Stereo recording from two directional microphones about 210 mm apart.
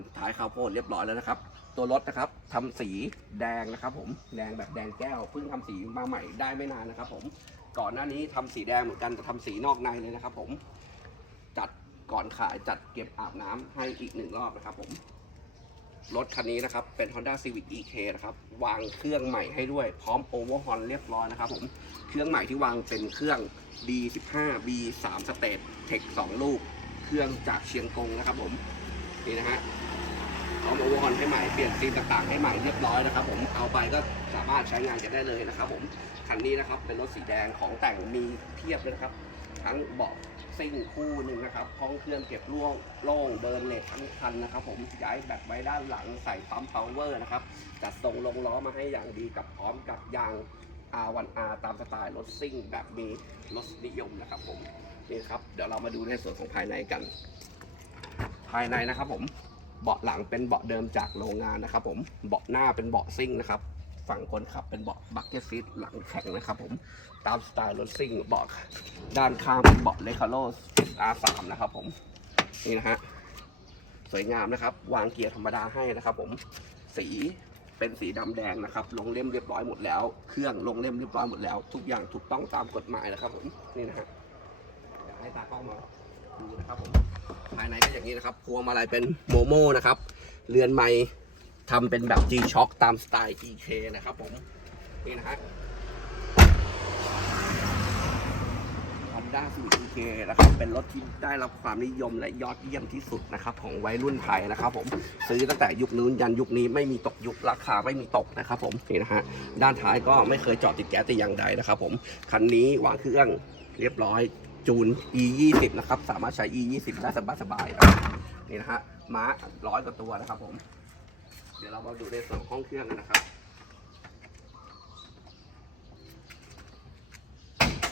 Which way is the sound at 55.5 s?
50° left (ahead or behind).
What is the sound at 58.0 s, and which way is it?
Vehicle, 5° left (ahead or behind).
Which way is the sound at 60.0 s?
50° left (ahead or behind).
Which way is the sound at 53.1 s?
50° left (ahead or behind).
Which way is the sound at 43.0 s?
30° left (ahead or behind).